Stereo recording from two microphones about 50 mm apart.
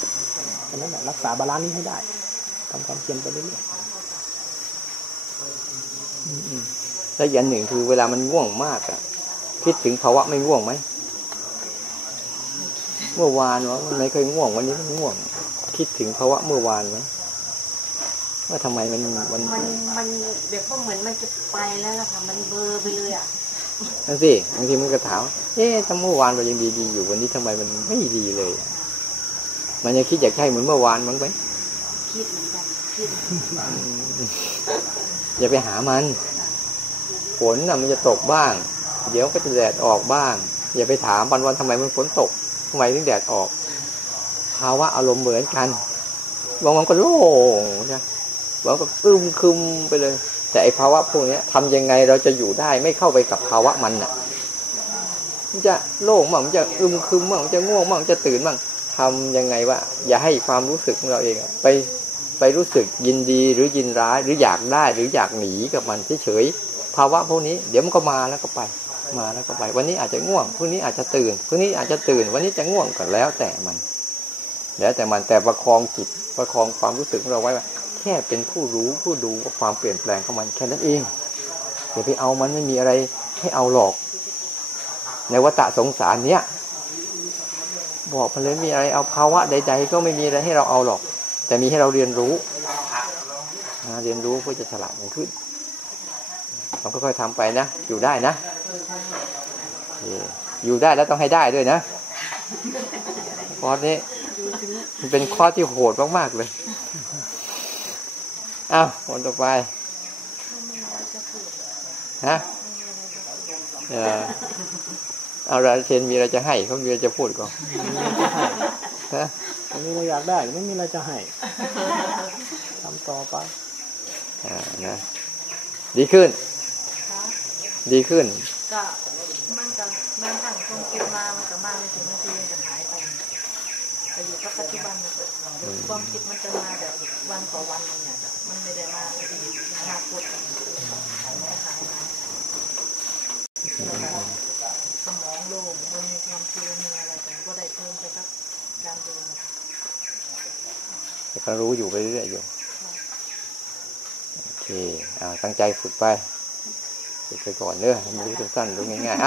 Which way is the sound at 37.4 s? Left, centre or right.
Left.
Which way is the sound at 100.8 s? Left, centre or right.
Left.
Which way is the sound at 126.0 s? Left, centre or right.
Left.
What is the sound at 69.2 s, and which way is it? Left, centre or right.
Speech, left.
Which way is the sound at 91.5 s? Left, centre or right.
Left.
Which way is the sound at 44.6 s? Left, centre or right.
Left.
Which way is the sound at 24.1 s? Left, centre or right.
Left.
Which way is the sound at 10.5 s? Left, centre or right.
Left.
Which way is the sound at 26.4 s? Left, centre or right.
Left.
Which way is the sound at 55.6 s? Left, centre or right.
Left.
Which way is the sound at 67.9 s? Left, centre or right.
Left.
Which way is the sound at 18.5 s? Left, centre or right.
Left.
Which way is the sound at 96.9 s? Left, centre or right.
Left.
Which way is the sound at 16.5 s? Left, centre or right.
Left.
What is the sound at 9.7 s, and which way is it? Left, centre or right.
Speech, left.